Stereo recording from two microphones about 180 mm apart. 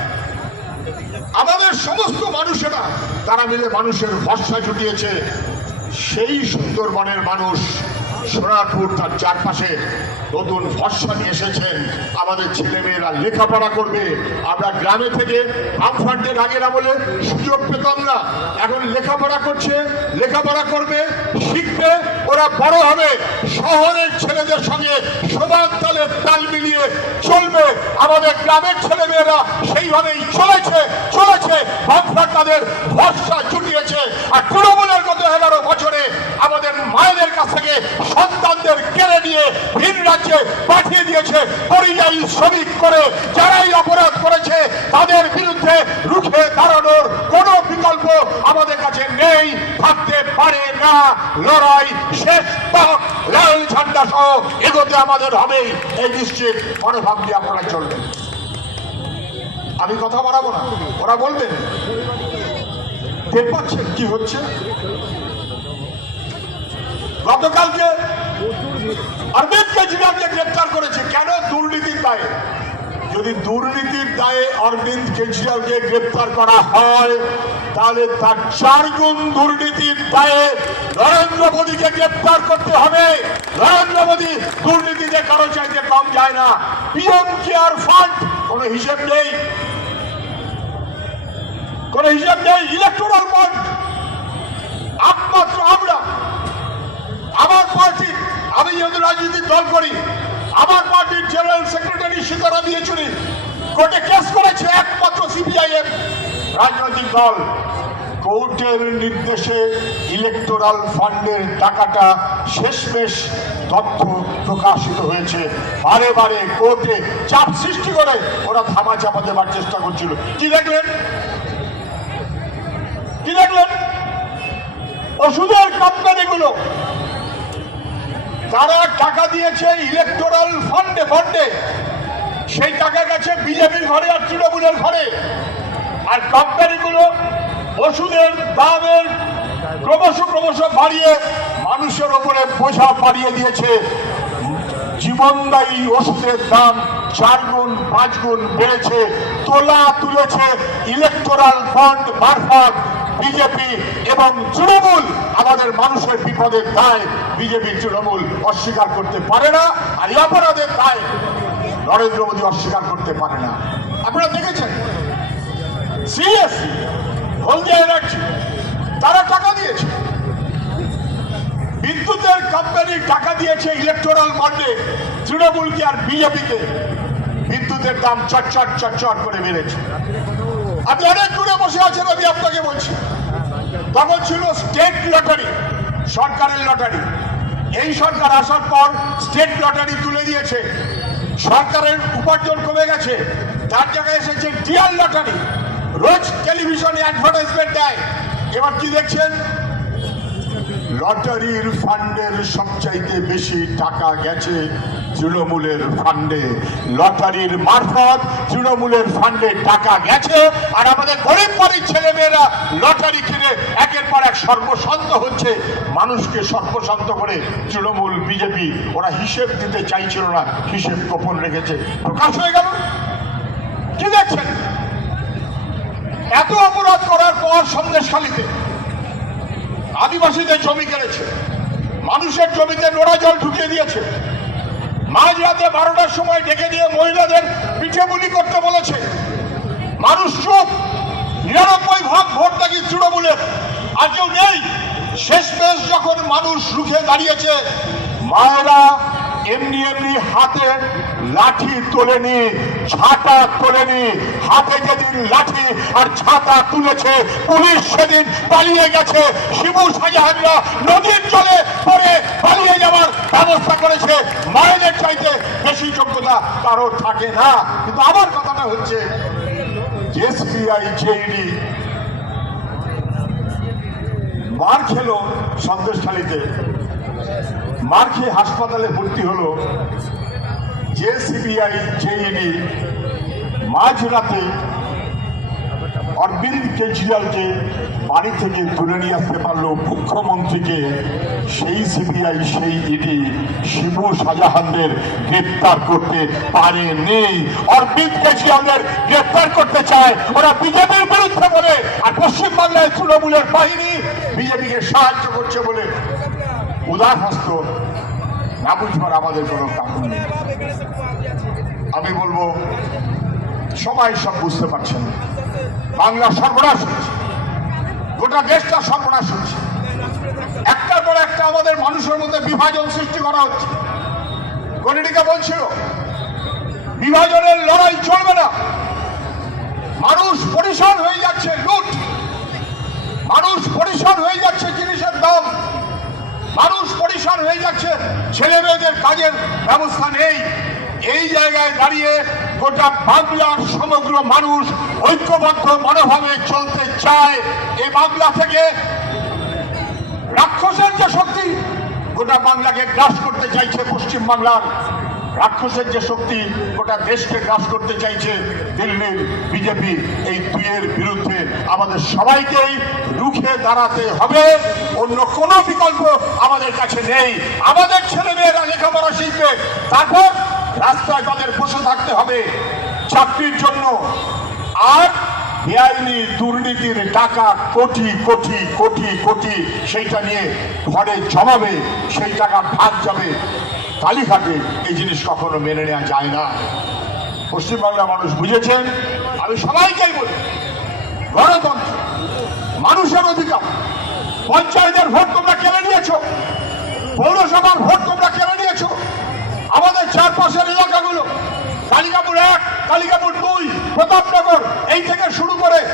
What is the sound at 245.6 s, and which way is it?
A man's voice, 30° left (ahead or behind).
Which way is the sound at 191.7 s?
35° left (ahead or behind).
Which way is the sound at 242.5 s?
30° left (ahead or behind).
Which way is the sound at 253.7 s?
40° left (ahead or behind).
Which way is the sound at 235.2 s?
35° left (ahead or behind).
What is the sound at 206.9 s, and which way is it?
A man's voice, 35° left (ahead or behind).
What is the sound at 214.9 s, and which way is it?
A man's voice, 35° left (ahead or behind).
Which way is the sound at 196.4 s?
35° left (ahead or behind).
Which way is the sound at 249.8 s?
35° left (ahead or behind).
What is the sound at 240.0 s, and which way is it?
A man's voice, 35° left (ahead or behind).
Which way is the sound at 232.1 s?
40° left (ahead or behind).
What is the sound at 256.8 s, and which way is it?
A man's voice, 35° left (ahead or behind).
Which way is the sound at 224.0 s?
35° left (ahead or behind).